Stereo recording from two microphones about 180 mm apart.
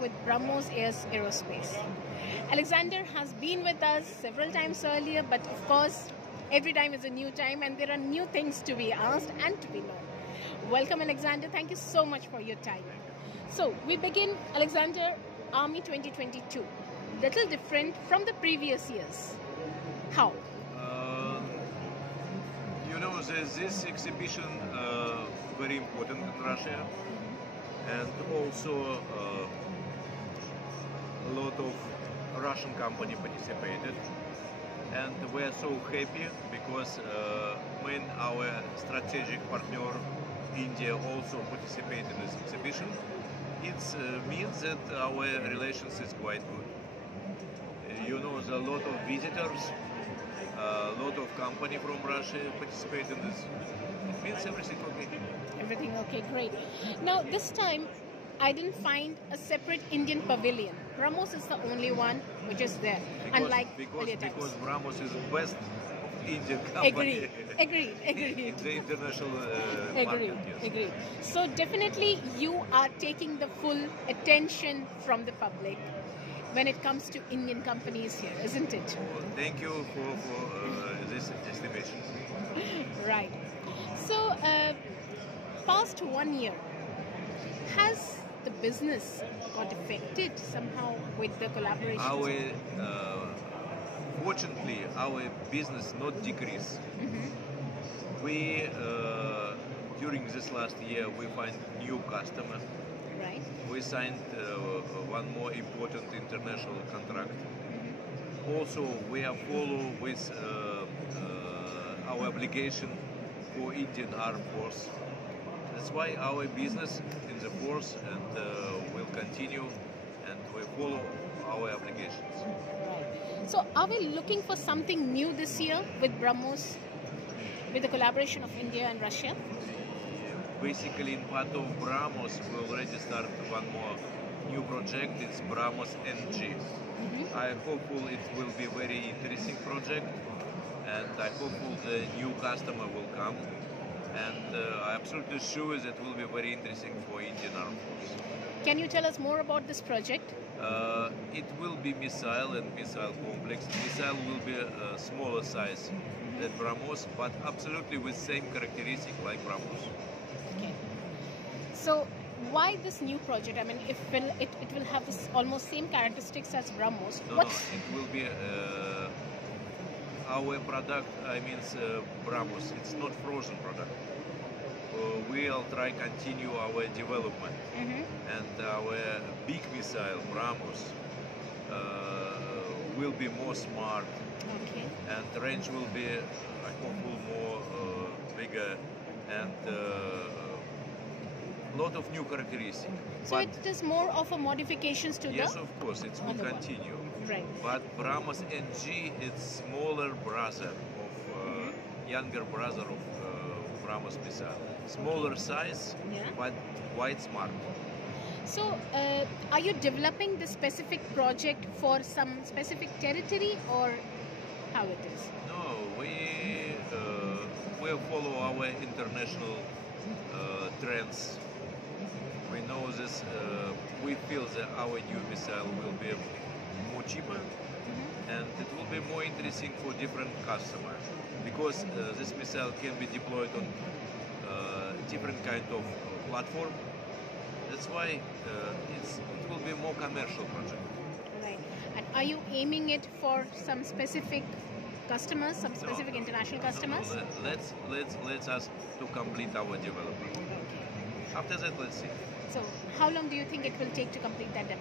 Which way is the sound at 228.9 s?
Centre (ahead or behind).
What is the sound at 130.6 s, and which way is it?
Speech, 5° left (ahead or behind).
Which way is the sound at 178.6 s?
Centre (ahead or behind).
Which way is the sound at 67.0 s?
35° left (ahead or behind).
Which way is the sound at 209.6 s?
50° left (ahead or behind).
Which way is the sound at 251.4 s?
Centre (ahead or behind).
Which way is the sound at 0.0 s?
50° left (ahead or behind).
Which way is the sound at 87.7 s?
45° left (ahead or behind).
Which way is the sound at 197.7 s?
Centre (ahead or behind).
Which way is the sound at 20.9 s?
5° left (ahead or behind).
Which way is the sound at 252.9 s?
45° left (ahead or behind).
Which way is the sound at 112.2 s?
5° left (ahead or behind).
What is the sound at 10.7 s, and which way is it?
Speech, 40° left (ahead or behind).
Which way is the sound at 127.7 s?
40° left (ahead or behind).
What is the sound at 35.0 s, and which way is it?
Speech, 5° left (ahead or behind).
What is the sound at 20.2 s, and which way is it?
Speech, 45° left (ahead or behind).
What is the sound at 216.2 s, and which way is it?
Speech, centre (ahead or behind).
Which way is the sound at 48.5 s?
5° left (ahead or behind).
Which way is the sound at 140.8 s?
Centre (ahead or behind).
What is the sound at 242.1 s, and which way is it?
A woman's voice, 45° left (ahead or behind).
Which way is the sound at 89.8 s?
50° left (ahead or behind).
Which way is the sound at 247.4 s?
Centre (ahead or behind).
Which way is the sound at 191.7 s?
Centre (ahead or behind).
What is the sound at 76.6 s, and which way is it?
Speech, 45° left (ahead or behind).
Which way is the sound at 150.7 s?
Centre (ahead or behind).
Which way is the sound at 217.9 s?
Centre (ahead or behind).